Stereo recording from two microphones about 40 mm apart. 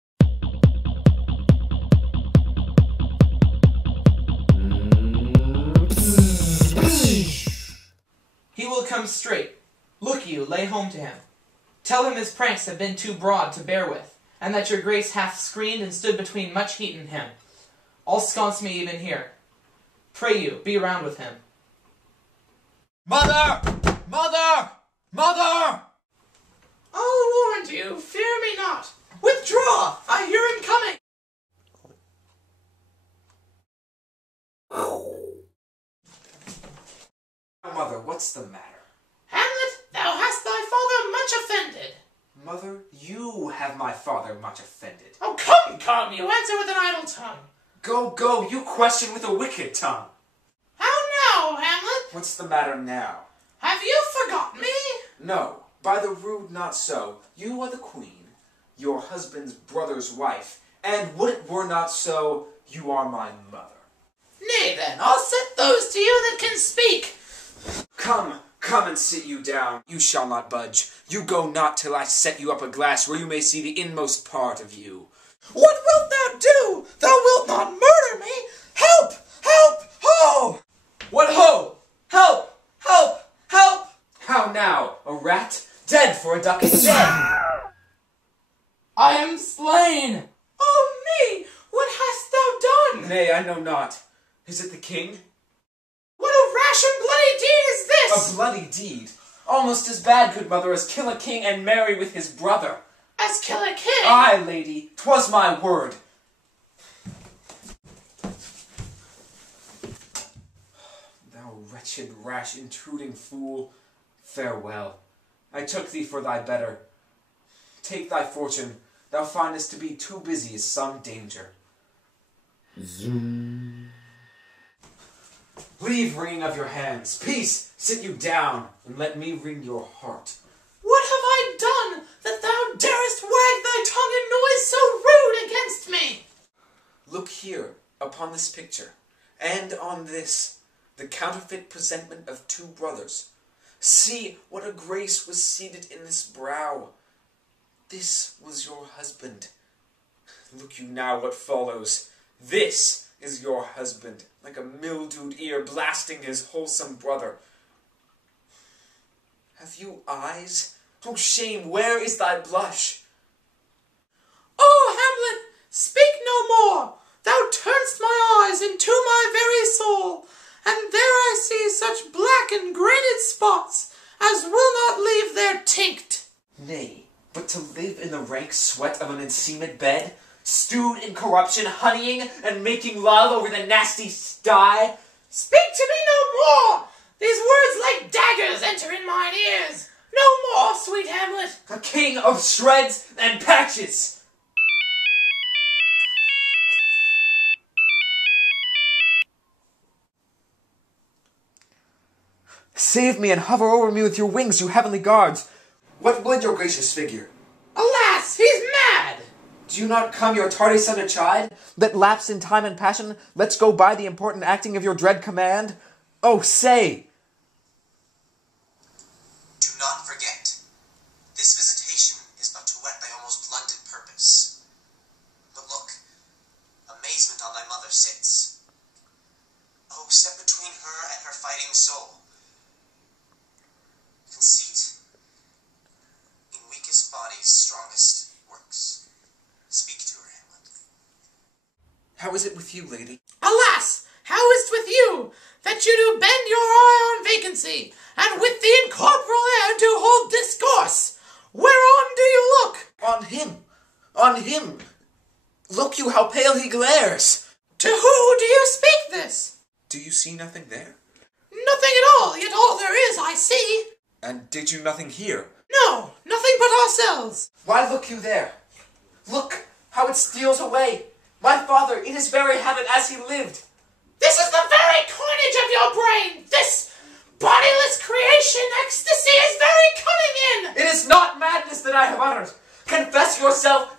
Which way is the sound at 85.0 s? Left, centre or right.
Centre.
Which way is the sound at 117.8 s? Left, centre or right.
Centre.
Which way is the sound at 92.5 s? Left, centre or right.
Centre.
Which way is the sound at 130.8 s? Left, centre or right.
Left.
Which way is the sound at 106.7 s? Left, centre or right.
Centre.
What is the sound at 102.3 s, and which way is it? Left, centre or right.
Speech, left.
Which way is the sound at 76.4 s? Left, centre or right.
Centre.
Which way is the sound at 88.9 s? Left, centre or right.
Right.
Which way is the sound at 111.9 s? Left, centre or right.
Centre.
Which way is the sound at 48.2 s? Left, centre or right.
Centre.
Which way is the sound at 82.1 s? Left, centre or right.
Centre.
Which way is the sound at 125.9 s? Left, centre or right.
Centre.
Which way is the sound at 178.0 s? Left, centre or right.
Centre.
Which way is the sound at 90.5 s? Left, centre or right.
Centre.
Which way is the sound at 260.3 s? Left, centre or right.
Centre.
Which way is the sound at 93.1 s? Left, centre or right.
Centre.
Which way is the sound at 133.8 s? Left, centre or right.
Centre.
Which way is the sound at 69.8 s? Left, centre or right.
Centre.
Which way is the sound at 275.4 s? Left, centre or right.
Centre.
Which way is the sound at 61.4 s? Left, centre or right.
Centre.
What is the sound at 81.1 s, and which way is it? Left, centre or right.
Speech, centre.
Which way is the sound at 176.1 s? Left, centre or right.
Centre.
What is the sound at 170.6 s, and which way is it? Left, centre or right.
Speech, centre.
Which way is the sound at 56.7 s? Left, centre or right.
Centre.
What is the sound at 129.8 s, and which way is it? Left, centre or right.
Speech, centre.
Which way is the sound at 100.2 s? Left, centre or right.
Centre.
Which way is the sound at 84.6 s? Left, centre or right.
Left.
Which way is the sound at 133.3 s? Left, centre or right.
Centre.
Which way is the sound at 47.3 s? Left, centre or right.
Centre.